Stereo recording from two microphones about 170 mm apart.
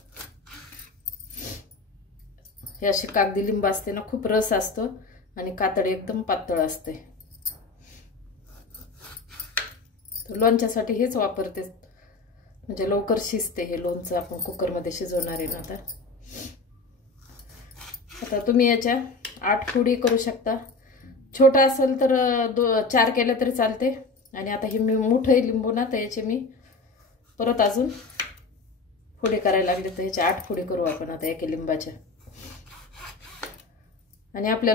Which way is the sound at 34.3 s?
55° left (ahead or behind).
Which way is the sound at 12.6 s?
55° left (ahead or behind).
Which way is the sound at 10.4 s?
50° left (ahead or behind).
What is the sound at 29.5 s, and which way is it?
A woman's voice, 50° left (ahead or behind).